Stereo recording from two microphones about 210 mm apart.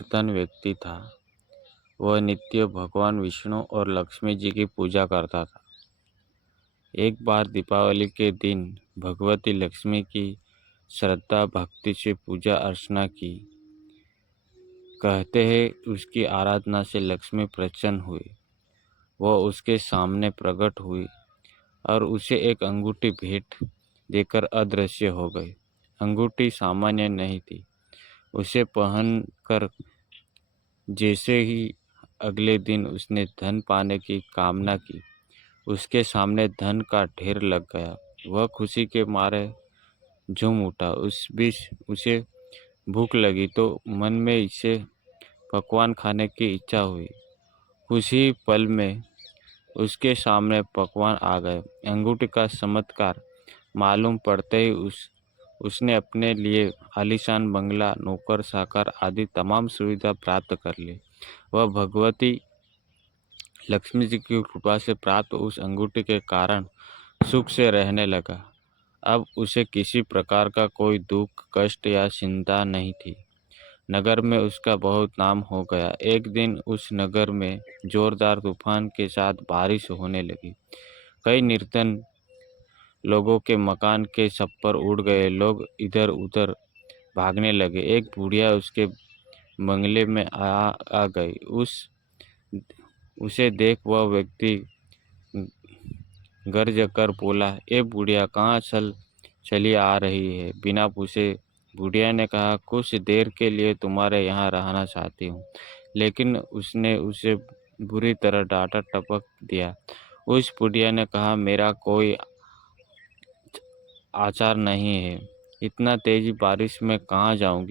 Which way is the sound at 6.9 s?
30° right (ahead or behind).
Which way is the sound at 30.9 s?
35° right (ahead or behind).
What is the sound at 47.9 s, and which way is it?
Speech, 35° right (ahead or behind).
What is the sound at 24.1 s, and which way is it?
Speech, 35° right (ahead or behind).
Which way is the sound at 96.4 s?
35° right (ahead or behind).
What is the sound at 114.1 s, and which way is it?
Speech, 35° right (ahead or behind).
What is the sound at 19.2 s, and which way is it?
Speech, 35° right (ahead or behind).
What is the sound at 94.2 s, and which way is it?
Speech, 35° right (ahead or behind).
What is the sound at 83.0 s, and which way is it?
Speech, 35° right (ahead or behind).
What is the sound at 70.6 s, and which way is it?
Speech, 35° right (ahead or behind).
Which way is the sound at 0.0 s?
25° right (ahead or behind).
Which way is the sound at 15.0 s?
35° right (ahead or behind).